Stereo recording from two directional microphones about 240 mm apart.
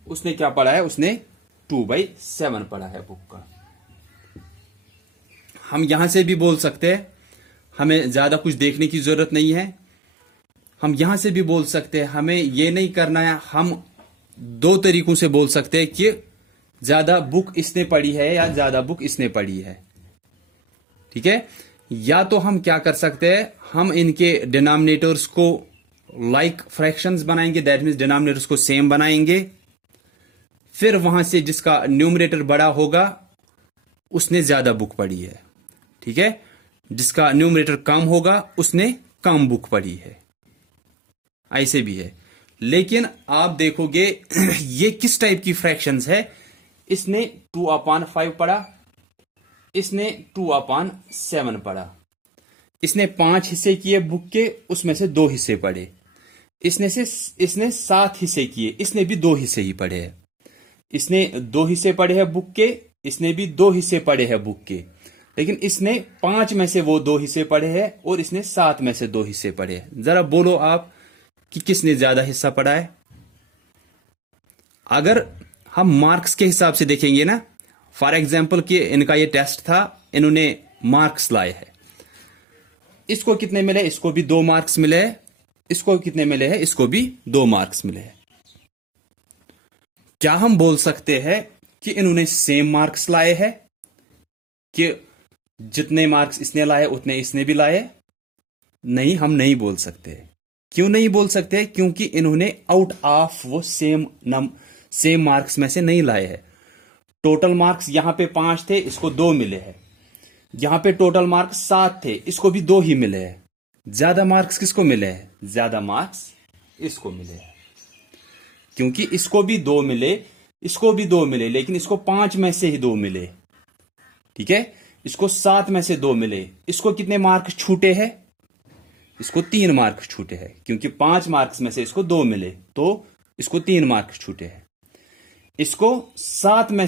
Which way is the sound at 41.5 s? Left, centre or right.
Right.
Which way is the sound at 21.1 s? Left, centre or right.
Right.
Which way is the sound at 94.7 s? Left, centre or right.
Right.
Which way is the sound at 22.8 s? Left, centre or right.
Right.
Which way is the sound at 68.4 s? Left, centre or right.
Right.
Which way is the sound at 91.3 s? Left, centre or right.
Right.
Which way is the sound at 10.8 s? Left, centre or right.
Right.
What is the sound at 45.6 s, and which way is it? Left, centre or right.
Speech, right.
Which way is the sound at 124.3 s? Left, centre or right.
Right.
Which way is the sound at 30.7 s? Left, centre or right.
Right.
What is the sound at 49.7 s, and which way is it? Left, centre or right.
Speech, right.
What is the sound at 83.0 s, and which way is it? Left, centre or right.
Speech, right.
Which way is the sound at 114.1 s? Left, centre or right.
Right.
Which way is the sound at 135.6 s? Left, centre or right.
Right.